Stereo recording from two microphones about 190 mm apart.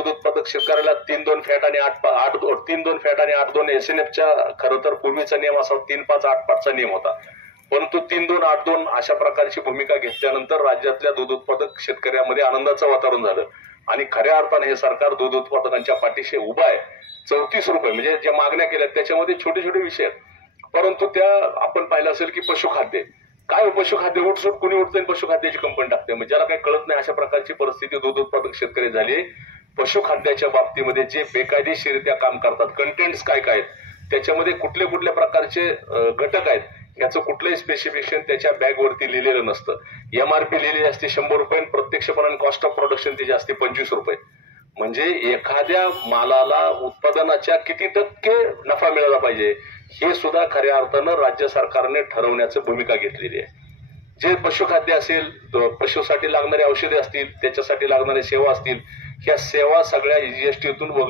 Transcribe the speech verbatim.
उत्पादक शेतकऱ्याला तीन दोन फॅट आणि आठ आठ तीन दोन फॅट आणि आठ दोन एसएनएफच्या खरं तर पूर्वीचा नियम असा तीन पाच आठ पाचचा नियम होता, परंतु तीन दोन आठ दोन अशा प्रकारची भूमिका घेतल्यानंतर राज्यातल्या दूध उत्पादक शेतकऱ्यांमध्ये आनंदाचं वातावरण झालं आणि खऱ्या अर्थाने हे सरकार दूध उत्पादकांच्या पाठीशी उभा आहे. चौतीस रुपये म्हणजे ज्या मागण्या केल्या त्याच्यामध्ये छोटे छोटे विषय आहेत, परंतु त्या आपण पाहिलं असेल की पशुखाद्य काय पशुखाद्य उठसूट कुणी उठतं पशुखाद्याची कंपनी टाकते, म्हणजे ज्याला काही कळत नाही अशा प्रकारची परिस्थिती दूध उत्पादक शेतकरी झाली. पशुखाद्याच्या बाबतीमध्ये जे बेकायदेशीरित्या काम करतात, कंटेंट्स काय काय आहेत त्याच्यामध्ये कुठले कुठल्या प्रकारचे घटक आहेत याचं कुठलंही स्पेसिफिकेशन त्याच्या बॅगवरती लिहिलेलं नसतं. एमआरपी लिहिलेली असते शंभर रुपये, प्रत्यक्षपणे कॉस्ट ऑफ प्रोडक्शन त्याची असते पंचवीस रुपये. म्हणजे एखाद्या मालाला उत्पादनाच्या किती टक्के नफा मिळाला पाहिजे हे सुद्धा खऱ्या अर्थानं राज्य सरकारने ठरवण्याची भूमिका घेतलेली आहे. जे पशुखाद्य असेल, पशुसाठी लागणारी औषधे असतील, त्याच्यासाठी लागणाऱ्या सेवा असतील, ह्या सेवा सगळ्या जीएसटीतून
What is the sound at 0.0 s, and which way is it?
Speech, 55° right (ahead or behind).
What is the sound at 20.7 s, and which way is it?
Speech, 55° right (ahead or behind).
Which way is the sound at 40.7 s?
55° right (ahead or behind).